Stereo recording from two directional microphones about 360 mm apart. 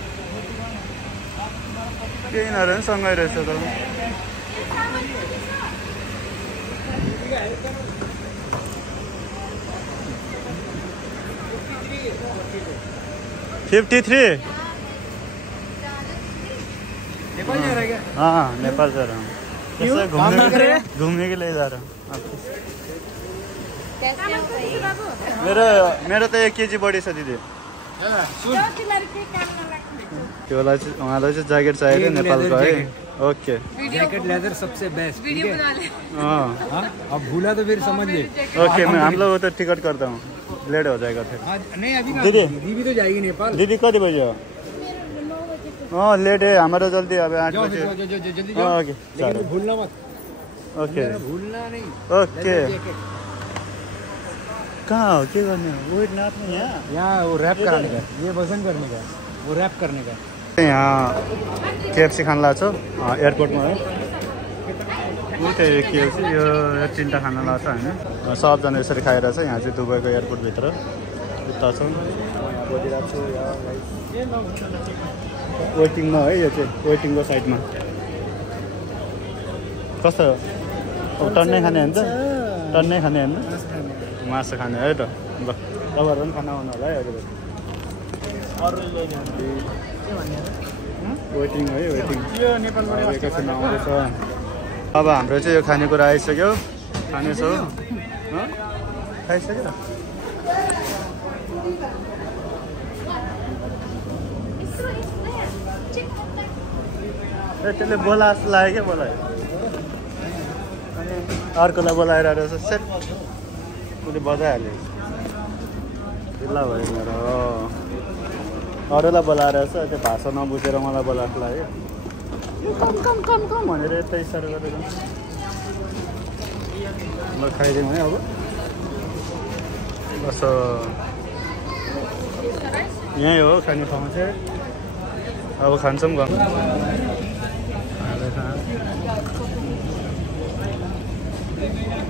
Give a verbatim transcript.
केही नरहेछ सँगै रहेछ त फिफ्टी थ्री नेपाल जा रहा है क्या? हाँ नेपाल जा रहा हूँ घूमने घूमने के लिए जा रहा हूँ। मेरो मेरो त एक केजी बढी छ दिदी। त्यो वाला उहाँलाई चाहिँ ज्याकेट चाहियो नेपालको है। ओके जैकेट लेदर सबसे बेस्ट। वीडियो बना ले। हाँ अब भूला तो फिर समझ ले। ओके मैं हम लोग तो टिकट करता हूँ लेट हो जाएगा फिर। नहीं अभी दीदी दीदी तो जाएगी नेपाल। दीदी कति बजे हो? हाँ लेट है हमारा जल्दी अब आठ बजे। ओके भूलना मत। ओके भूलना नहीं। ओके कहाँ हो क्या करने? वेट नापने यहाँ यहाँ वो रैप करने का ये वजन करने का वो रैप करने का। यहाँ केएफसी खान लाग्छ एयरपोर्टमा है। त्यही केएफसी यो तिनवटा खाना लाग्छ होइन। सबजना यसरी खाइरहेछ यहाँ चाहिँ दुबईको एयरपोर्टभित्र उता छ। यहाँ बोलिरहेको छु वेटिङमा है यो चाहिँ वेटिङको साइडमा। कस्तो टन्नै खाने होइन त? टन्नै खाने होइन मासु खाने है त। ल तपाईँहरू पनि खाना आउनु होला है अहिले वेटिङ है वेटिङ एकैछिन आउँदैछ। अब हाम्रो चाहिँ यो खानेकुरा आइसक्यो खानेछौ खाइसक्यो। ए त्यसले बोला जस्तो लाग्यो क्या बोलायो अनि अर्कोलाई बोलाएर रहेछ सेट उसले बजाइहाल्यो ढिल्ला भयो मेरो। अरूलाई बोलाएर रहेछ त्यो भाषा नबुझेर मलाई बोलाएको लाग्यो कम कम कम कम भनेर यता इसारा गरेर ल खाइदिउँ है अब बस यहीँ हो खाने ठाउँ चाहिँ। अब खान्छौँ गम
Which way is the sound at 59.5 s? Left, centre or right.
Centre.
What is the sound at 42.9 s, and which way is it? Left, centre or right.
Speech, centre.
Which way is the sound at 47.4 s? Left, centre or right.
Centre.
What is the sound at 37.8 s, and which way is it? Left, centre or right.
Speech, left.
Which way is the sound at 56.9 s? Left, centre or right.
Centre.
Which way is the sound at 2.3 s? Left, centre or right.
Centre.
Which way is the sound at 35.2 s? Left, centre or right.
Left.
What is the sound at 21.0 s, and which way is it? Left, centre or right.
Speech, centre.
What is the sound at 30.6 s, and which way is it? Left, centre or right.
Speech, centre.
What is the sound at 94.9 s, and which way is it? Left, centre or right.
A man's voice, centre.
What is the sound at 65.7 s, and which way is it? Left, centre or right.
Speech, centre.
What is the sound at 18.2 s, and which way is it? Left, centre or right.
Speech, centre.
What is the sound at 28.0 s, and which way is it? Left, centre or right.
Speech, centre.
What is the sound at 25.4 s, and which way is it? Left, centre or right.
Speech, centre.